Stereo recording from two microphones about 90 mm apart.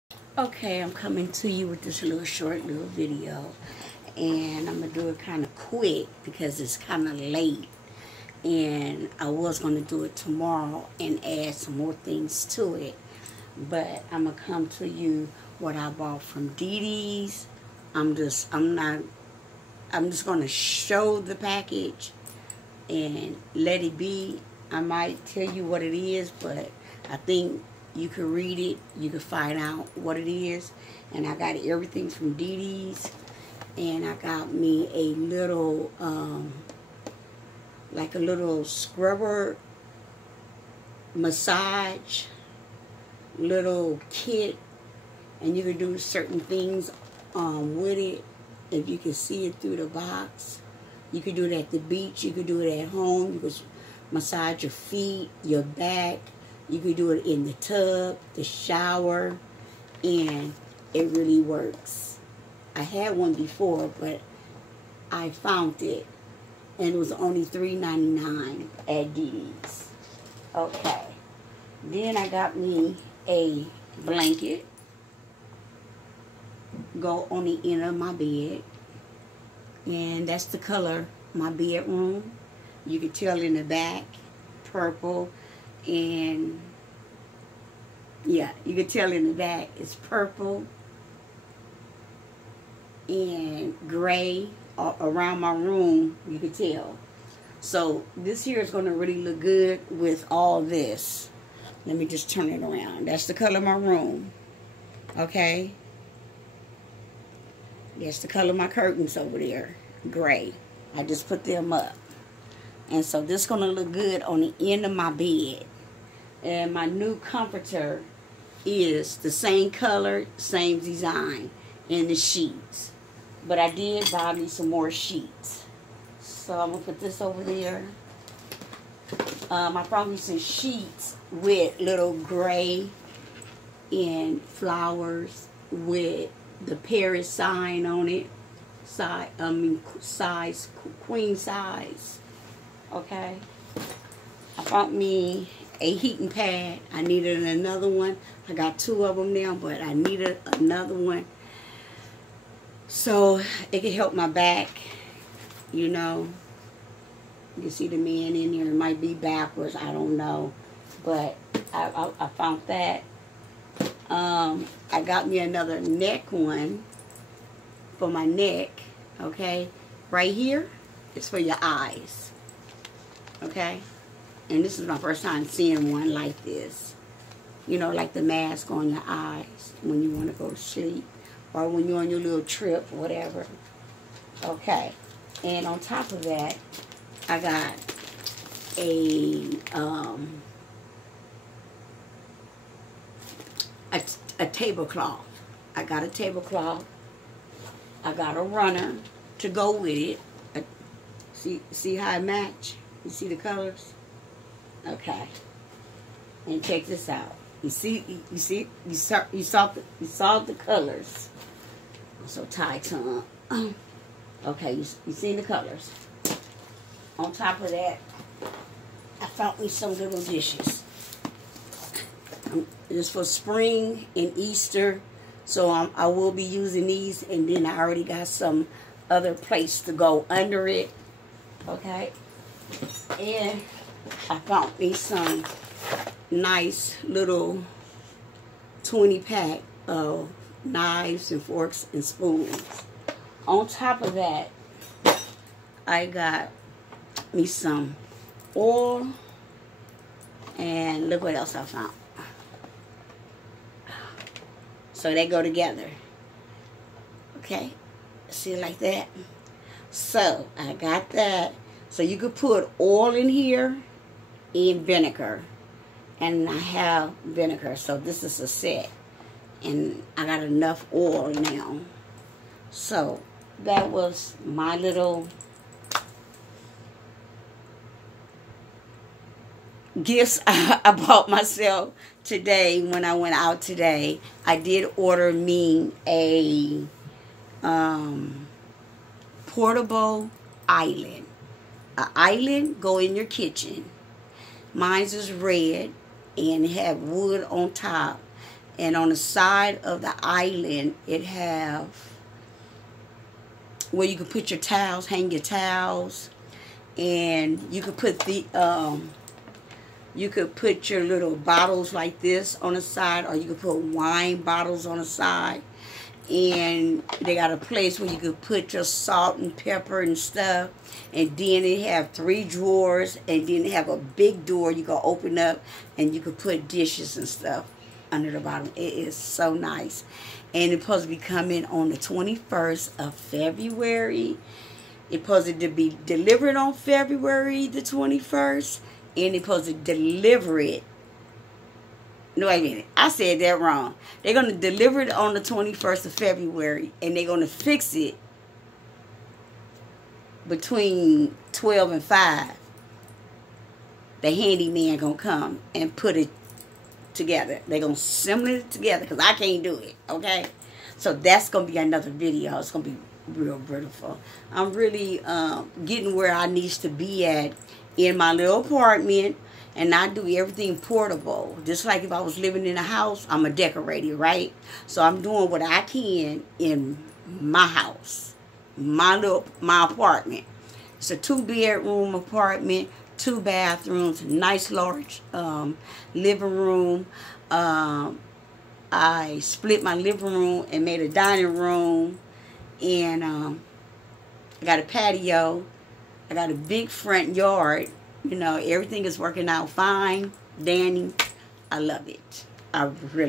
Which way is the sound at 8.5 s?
Centre (ahead or behind).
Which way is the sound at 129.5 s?
15° right (ahead or behind).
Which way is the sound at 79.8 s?
40° right (ahead or behind).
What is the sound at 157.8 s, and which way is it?
Speech, 10° left (ahead or behind).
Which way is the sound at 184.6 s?
25° right (ahead or behind).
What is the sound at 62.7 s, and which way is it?
Speech, 20° left (ahead or behind).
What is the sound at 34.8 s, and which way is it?
Speech, 20° left (ahead or behind).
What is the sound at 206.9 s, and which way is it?
Speech, 20° right (ahead or behind).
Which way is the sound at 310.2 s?
10° left (ahead or behind).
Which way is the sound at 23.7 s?
5° right (ahead or behind).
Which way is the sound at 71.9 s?
25° right (ahead or behind).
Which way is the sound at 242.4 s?
Centre (ahead or behind).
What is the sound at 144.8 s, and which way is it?
Speech, centre (ahead or behind).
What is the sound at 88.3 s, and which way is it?
Speech, 15° right (ahead or behind).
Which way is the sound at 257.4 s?
Centre (ahead or behind).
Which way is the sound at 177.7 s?
10° left (ahead or behind).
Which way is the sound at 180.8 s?
Centre (ahead or behind).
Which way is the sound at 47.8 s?
25° left (ahead or behind).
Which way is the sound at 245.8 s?
10° left (ahead or behind).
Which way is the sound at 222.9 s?
35° left (ahead or behind).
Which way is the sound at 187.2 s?
10° left (ahead or behind).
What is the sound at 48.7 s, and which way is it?
Speech, 25° left (ahead or behind).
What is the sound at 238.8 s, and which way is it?
A woman's voice, 25° left (ahead or behind).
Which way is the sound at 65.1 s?
25° left (ahead or behind).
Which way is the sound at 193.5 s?
15° left (ahead or behind).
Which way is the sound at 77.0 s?
15° right (ahead or behind).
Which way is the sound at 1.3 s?
45° right (ahead or behind).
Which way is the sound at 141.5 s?
20° left (ahead or behind).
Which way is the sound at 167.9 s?
15° left (ahead or behind).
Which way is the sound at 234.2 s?
10° right (ahead or behind).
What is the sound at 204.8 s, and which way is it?
Speech, 10° right (ahead or behind).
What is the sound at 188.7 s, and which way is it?
Speech, 10° left (ahead or behind).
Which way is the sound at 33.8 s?
5° left (ahead or behind).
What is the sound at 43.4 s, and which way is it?
Speech, 15° left (ahead or behind).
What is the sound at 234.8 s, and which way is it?
Speech, 10° left (ahead or behind).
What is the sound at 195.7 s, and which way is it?
Speech, 15° left (ahead or behind).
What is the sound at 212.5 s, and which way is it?
Speech, 35° right (ahead or behind).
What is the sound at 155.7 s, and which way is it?
Speech, 15° left (ahead or behind).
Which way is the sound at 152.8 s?
10° left (ahead or behind).